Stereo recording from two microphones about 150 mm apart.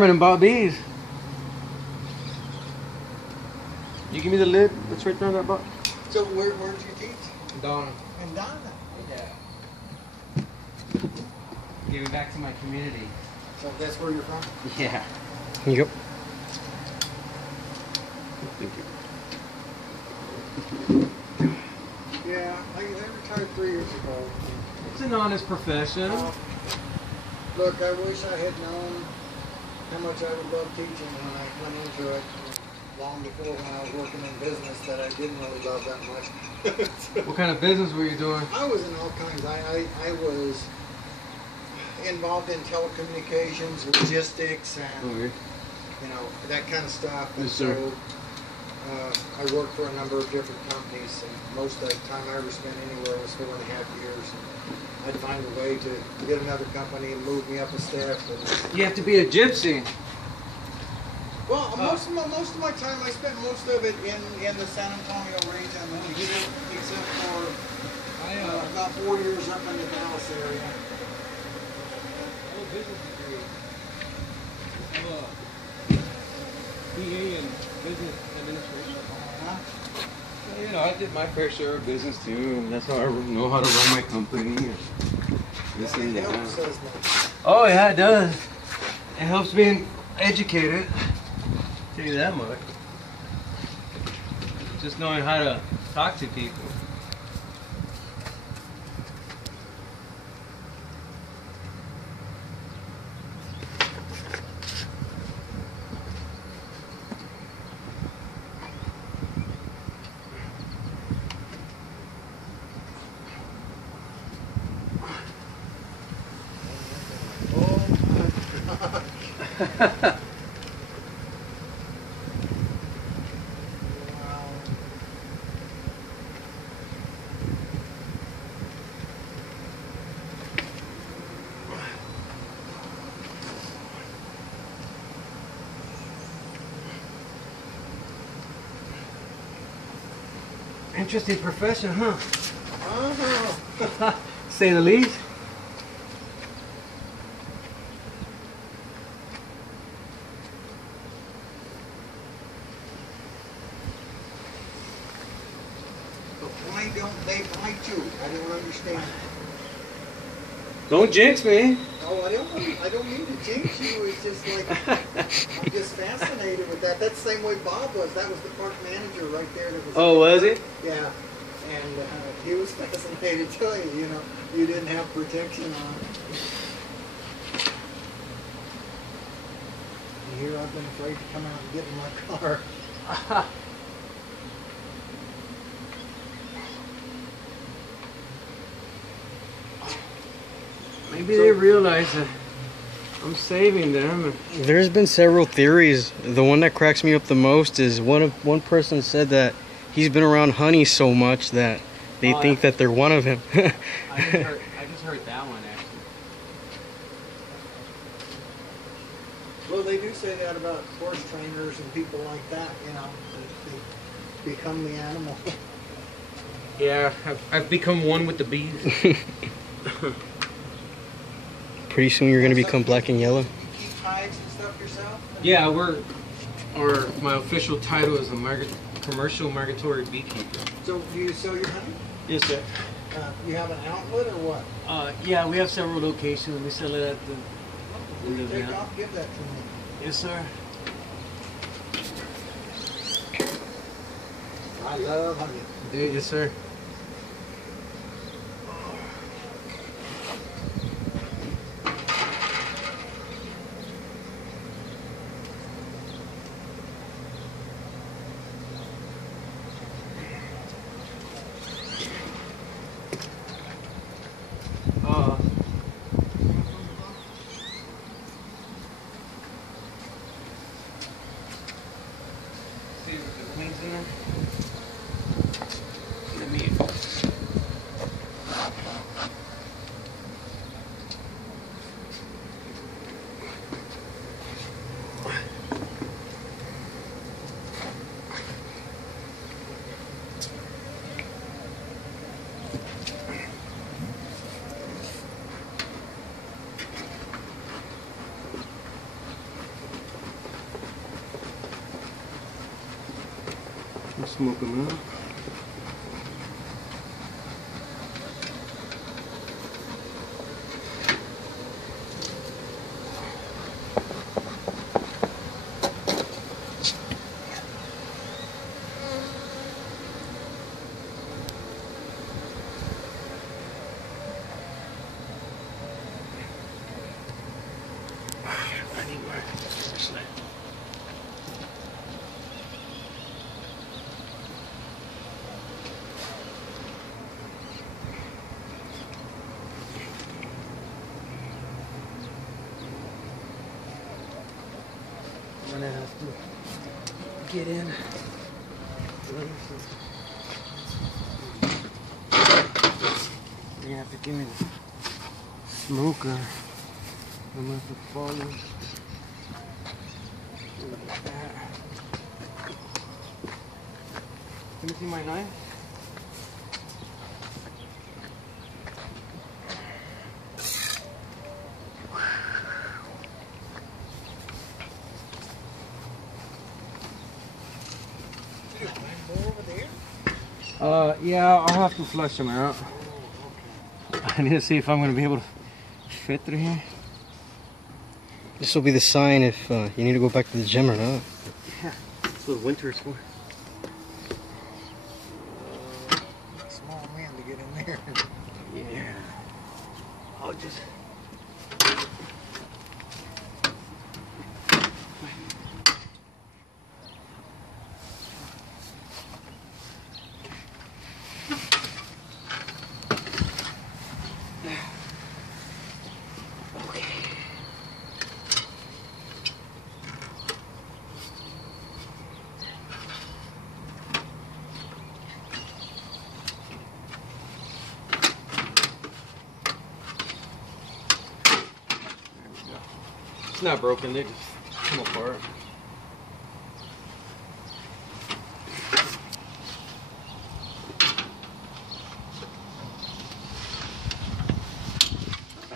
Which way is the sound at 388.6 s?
5° right (ahead or behind).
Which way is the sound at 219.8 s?
15° right (ahead or behind).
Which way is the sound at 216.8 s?
15° right (ahead or behind).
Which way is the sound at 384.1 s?
5° right (ahead or behind).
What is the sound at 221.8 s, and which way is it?
Speech, 10° right (ahead or behind).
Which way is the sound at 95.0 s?
Centre (ahead or behind).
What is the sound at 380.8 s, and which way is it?
Speech, 40° right (ahead or behind).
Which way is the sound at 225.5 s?
15° right (ahead or behind).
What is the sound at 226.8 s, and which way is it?
Speech, 10° right (ahead or behind).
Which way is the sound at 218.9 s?
5° right (ahead or behind).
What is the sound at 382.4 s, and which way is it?
Speech, 15° right (ahead or behind).